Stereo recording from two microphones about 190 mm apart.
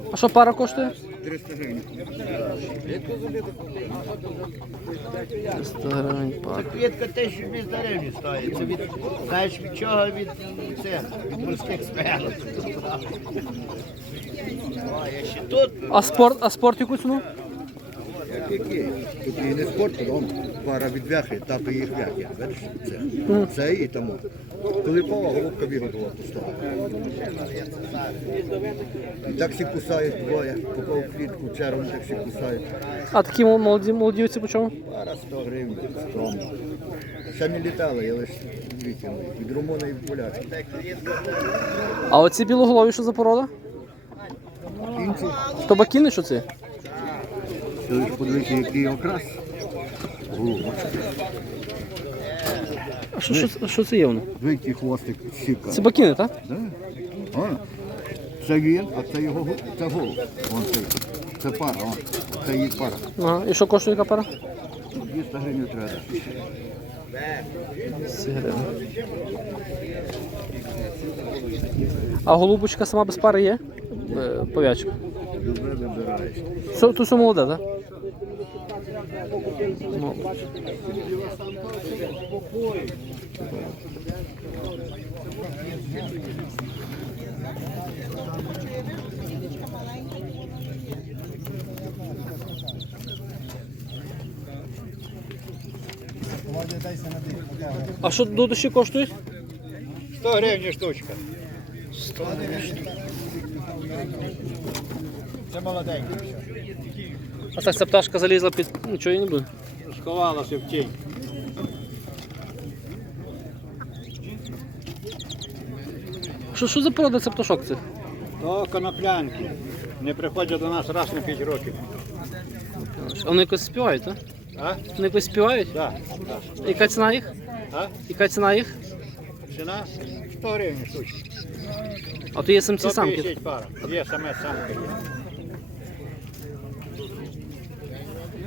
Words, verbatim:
А що пара коштує? триста гривень. триста гривень пара. Це квітка тисячу двісті гривень стоїть. Це від, знаєш від чого? Від, це, від морських спелок. А спорт, а спорт яку ціну? Як які? Тут і не спорт, потім пара від вяхи, тато їх вяхи. Бачиш? Це. Mm. Це і тому. Коли пова, голубка вигодила поставила. І так всі кусають двоє. Попав клітку, червон так всі кусають. А такі молоді, молоді оці по чому? Пара сто гривень, сто. Ще не літали, я лише витягнув. Від румуна і від полячки. А оці білоголові що за порода? Бакінці. То бакіни що це? Подивіться, який окрас. А що, що, що це є воно? Великий хвостик, сірка. Це бакіни, так? Так. Да. Це він, а це його це голуб. Це, це пара, он. Це їх пара. Ага. І що коштує яка пара? двісті гривень треба. двісті гривень. А голубочка сама без пари є? Пов'ячка? Добре вибираєш. Тут все молоде, так? Ну. А що до душі коштують? сто гривень штучка. сто гривень штучка. Це молоденька. А так ця пташка залізла під... нічого і не буде? Сховалася в тінь. Що, що за порода це пташок цих? То коноплянки. Вони приходять до нас раз на п'ять років. А вони якось співають, так? А? Вони якось співають? Так. Да. Яка ціна їх? А? Яка ціна їх? Ціна сто гривень штучка. А то є самці самки? сто п'ятдесят пара. Є саме самки.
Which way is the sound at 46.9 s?
70° left (ahead or behind).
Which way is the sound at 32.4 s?
60° left (ahead or behind).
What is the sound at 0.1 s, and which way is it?
Speech, 25° left (ahead or behind).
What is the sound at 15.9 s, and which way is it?
Speech, 25° left (ahead or behind).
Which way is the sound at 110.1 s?
30° left (ahead or behind).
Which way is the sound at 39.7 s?
50° left (ahead or behind).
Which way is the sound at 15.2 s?
65° left (ahead or behind).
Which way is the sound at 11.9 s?
45° left (ahead or behind).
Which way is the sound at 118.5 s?
25° left (ahead or behind).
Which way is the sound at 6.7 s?
55° left (ahead or behind).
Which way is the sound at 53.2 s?
15° left (ahead or behind).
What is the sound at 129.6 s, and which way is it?
Speech, 20° left (ahead or behind).